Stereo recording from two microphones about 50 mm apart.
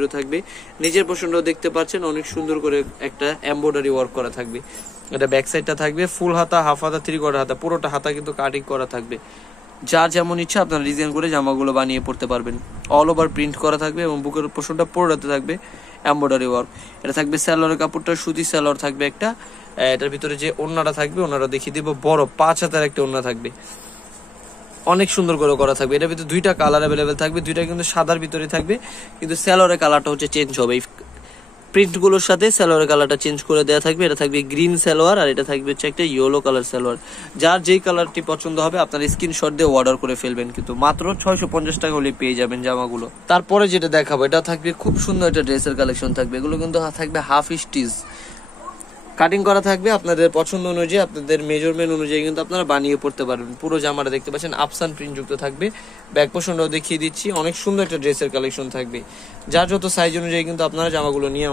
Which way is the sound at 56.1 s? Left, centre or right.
Centre.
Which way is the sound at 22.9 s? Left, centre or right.
Right.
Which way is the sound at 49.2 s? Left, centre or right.
Centre.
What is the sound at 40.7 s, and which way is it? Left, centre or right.
A man's voice, right.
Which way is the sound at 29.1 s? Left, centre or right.
Centre.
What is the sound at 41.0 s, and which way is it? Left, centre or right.
A man's voice, right.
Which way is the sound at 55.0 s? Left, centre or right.
Right.